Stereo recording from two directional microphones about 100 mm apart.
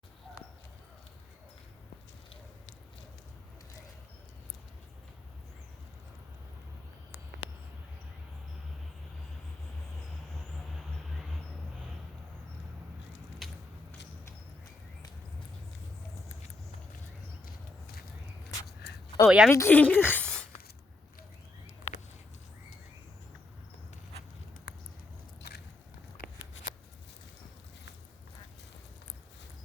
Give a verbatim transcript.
Oh, ja widzisz.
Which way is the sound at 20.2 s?
10° left (ahead or behind).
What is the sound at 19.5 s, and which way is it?
A woman's voice, 25° left (ahead or behind).